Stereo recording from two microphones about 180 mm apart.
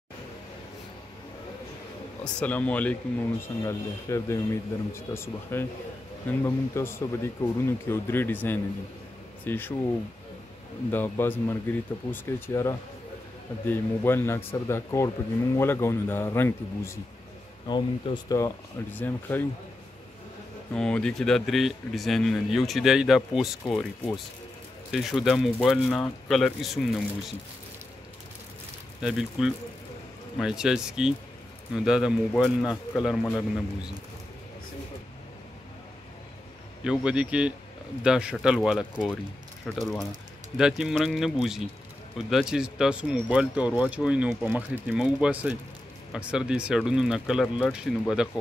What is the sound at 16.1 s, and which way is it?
Speech, 10° left (ahead or behind).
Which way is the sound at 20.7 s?
5° left (ahead or behind).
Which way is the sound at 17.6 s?
25° left (ahead or behind).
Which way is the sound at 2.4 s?
10° left (ahead or behind).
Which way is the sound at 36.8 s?
5° right (ahead or behind).